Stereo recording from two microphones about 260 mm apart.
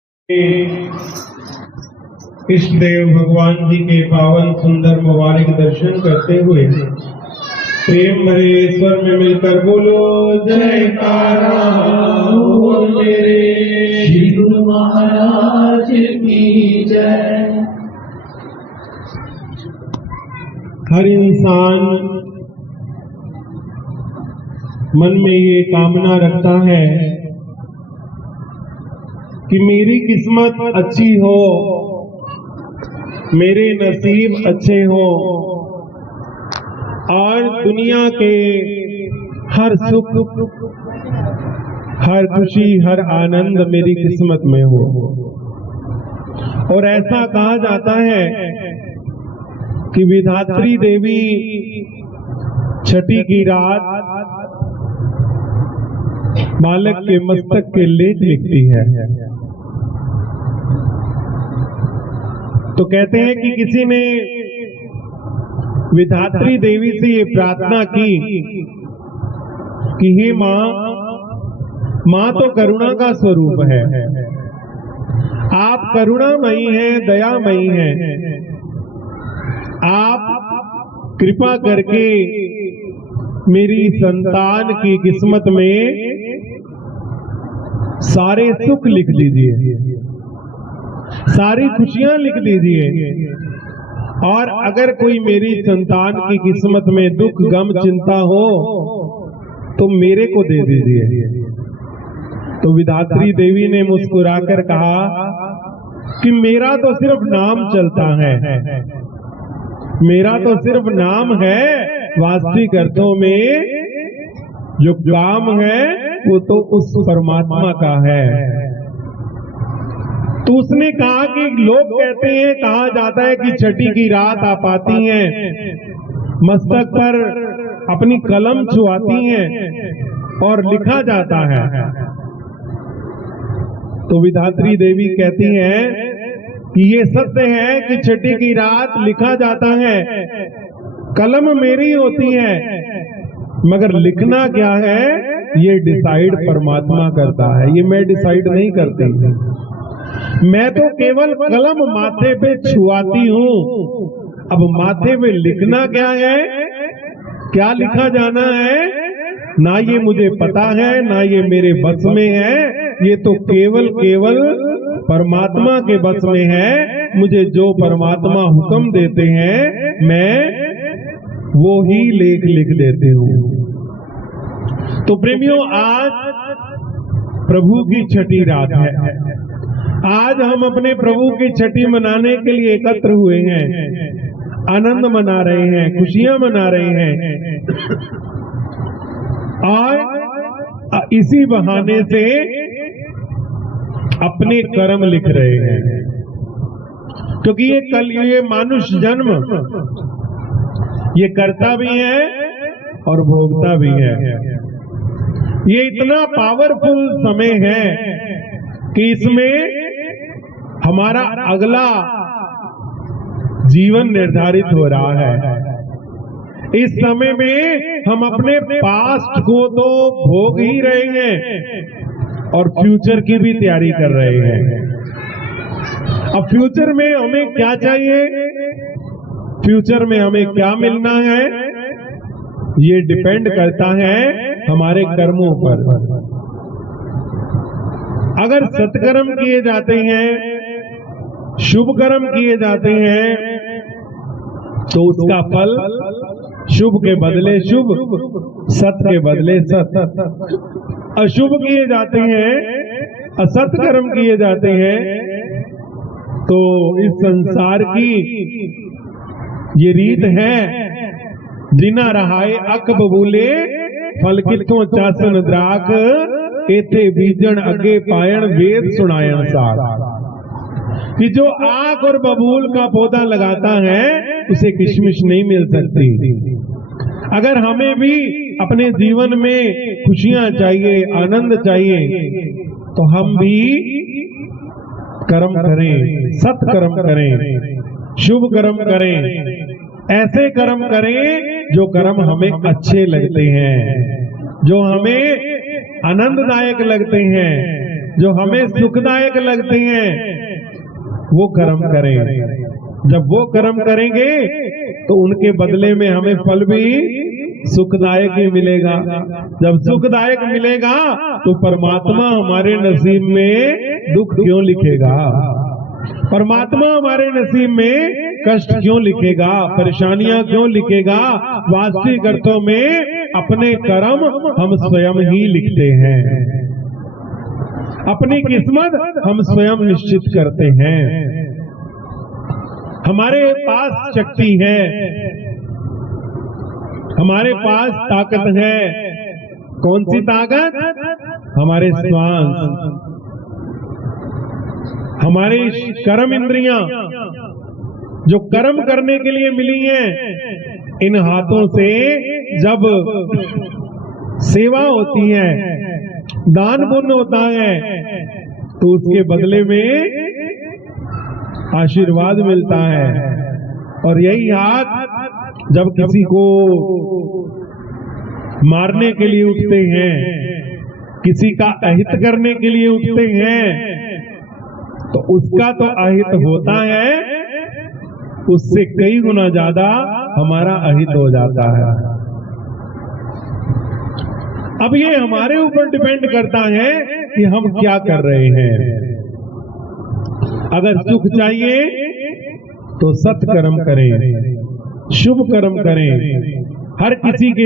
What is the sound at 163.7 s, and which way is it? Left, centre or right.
A man's voice, right.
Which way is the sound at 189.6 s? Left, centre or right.
Right.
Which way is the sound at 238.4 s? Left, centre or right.
Right.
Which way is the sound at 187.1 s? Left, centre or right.
Right.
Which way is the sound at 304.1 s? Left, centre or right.
Right.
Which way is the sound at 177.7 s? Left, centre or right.
Right.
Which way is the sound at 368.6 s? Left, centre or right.
Right.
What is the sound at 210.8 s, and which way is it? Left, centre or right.
A man's voice, right.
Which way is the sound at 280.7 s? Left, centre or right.
Right.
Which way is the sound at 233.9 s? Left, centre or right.
Right.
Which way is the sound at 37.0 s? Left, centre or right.
Right.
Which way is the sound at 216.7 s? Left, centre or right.
Right.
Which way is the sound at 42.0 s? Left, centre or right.
Right.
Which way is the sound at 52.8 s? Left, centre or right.
Right.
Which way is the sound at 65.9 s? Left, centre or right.
Right.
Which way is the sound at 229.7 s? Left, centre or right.
Right.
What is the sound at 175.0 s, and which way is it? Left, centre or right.
A man's voice, right.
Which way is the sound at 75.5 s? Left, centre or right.
Right.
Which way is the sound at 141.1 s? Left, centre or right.
Right.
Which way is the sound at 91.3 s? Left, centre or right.
Right.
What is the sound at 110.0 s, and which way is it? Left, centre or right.
A man's voice, right.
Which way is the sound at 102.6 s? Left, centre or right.
Right.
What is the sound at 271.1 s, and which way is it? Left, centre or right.
A man's voice, right.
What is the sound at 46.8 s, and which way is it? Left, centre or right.
A man's voice, right.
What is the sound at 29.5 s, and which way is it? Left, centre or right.
Mantra, centre.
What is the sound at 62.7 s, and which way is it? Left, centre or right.
A man's voice, right.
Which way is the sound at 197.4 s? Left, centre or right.
Right.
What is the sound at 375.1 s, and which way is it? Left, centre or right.
Speech, right.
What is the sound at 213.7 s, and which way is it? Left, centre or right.
A man's voice, right.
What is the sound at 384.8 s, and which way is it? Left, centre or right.
A man's voice, right.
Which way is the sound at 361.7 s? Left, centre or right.
Right.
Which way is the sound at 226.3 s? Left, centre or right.
Right.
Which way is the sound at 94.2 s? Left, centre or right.
Right.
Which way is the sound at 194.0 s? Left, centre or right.
Right.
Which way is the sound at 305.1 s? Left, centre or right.
Right.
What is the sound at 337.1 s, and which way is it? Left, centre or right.
A man's voice, right.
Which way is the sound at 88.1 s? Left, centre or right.
Right.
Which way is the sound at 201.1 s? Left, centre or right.
Right.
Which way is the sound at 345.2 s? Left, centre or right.
Right.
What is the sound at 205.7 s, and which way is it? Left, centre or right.
A man's voice, right.